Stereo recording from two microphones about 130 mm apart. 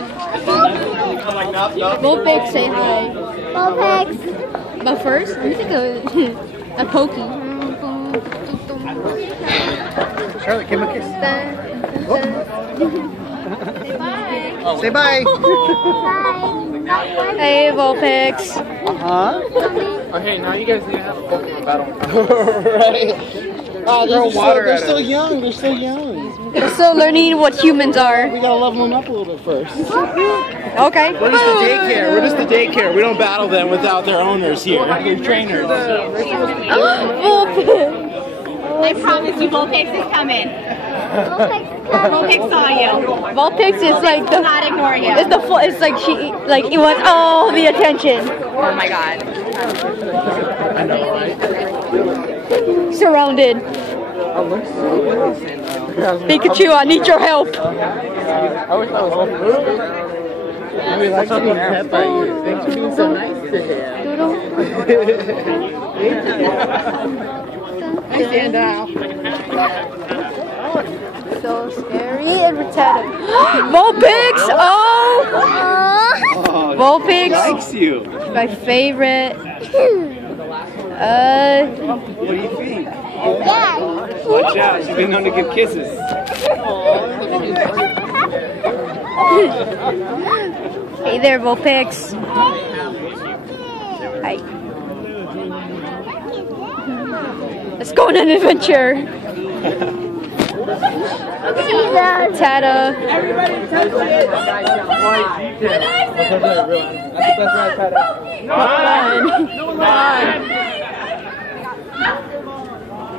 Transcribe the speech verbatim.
Vulpix, say hi. Vulpix. But first, let me take a, a pokey. Charlotte, give him a kiss. Oh. Say bye. Say bye. Bye. Hey, Vulpix. Uh-huh. Okay, now you guys need to have a Pokemon battle. Right. Oh, they're, still, they're still young. They're still young. They're still learning what humans are. We gotta level them up a little bit first. Okay. We're just the daycare. We're just the daycare. We don't battle them without their owners here. They're trainers. I promise you, Vulpix is coming. Vulpix saw you. Vulpix is like the not ignoring you. It's the full. It's like she like it wants all the attention. Oh my god. I know, right? Surrounded. Pikachu, I need your help. I wish I was home. We like to be pet by you. Thanks for being so nice to him. Hey, Sandal. So scary and retarded. Vulpix! Oh! oh Vulpix! Likes you. My favorite. Uh. What do you think? Yeah. Watch out, she's been known to give kisses. Hey there, Vulpix. Hi. Let's go on an adventure. Tata. Everybody touch it. Nine. Nine.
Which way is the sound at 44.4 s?
80° right.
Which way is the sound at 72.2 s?
20° right (ahead or behind).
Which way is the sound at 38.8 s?
35° right (ahead or behind).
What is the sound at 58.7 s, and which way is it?
Speech, 20° left (ahead or behind).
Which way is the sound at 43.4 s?
10° right (ahead or behind).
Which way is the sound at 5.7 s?
40° right (ahead or behind).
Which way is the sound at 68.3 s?
90° right.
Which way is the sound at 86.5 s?
20° left (ahead or behind).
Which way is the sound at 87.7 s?
30° left (ahead or behind).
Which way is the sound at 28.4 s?
55° right (ahead or behind).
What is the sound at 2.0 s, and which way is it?
A woman's voice, 45° right (ahead or behind).